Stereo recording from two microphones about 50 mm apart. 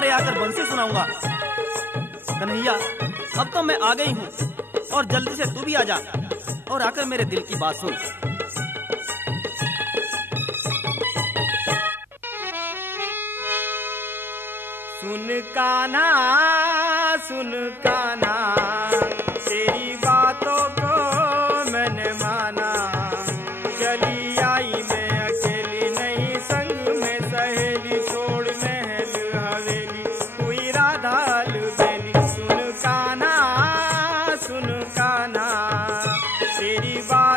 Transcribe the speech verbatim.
आकर बंसी सुनाऊंगा। कन्हैया अब तो मैं आ गई हूँ और जल्दी से तू भी आ जा और आकर मेरे दिल की बात सुन। सुन कान्हा सुन कान्हा तेरी बातों को मैंने माना, चली आई मैं अकेली नहीं संग में सहेली, छोड़ महल हवेली हुई राधा अलबेली। सुन कान्हा सुन कान्हा तेरी बात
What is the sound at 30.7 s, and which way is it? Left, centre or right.
Music, right.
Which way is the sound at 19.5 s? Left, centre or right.
Right.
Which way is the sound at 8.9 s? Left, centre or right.
Right.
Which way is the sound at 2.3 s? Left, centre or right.
Right.